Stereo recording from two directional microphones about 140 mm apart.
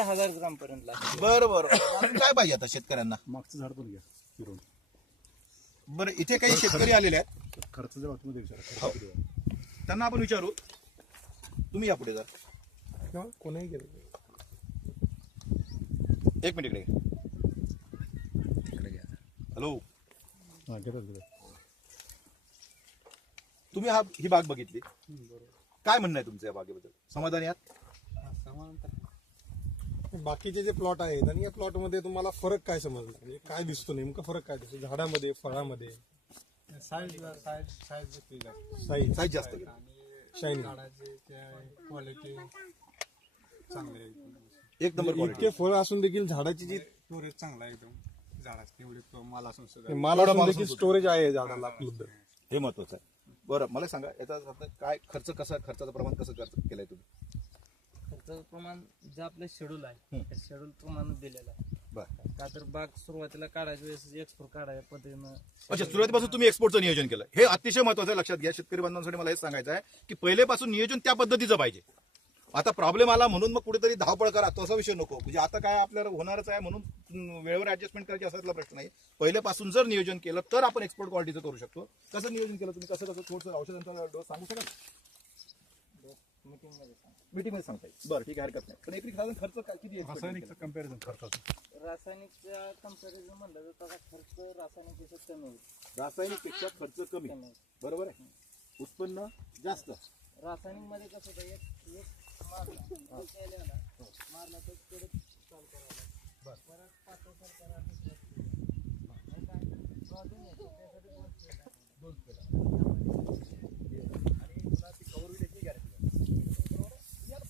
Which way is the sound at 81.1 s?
30° left (ahead or behind).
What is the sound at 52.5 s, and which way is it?
A man's voice, 20° right (ahead or behind).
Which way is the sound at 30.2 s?
45° left (ahead or behind).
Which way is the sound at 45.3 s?
50° left (ahead or behind).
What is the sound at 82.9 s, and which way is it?
Speech, 35° left (ahead or behind).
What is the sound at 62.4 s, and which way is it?
Speech, 30° right (ahead or behind).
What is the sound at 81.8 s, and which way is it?
Speech, 50° left (ahead or behind).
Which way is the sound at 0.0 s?
55° right (ahead or behind).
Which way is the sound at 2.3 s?
35° right (ahead or behind).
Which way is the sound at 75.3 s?
60° right (ahead or behind).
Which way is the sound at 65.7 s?
10° left (ahead or behind).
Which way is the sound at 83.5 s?
45° left (ahead or behind).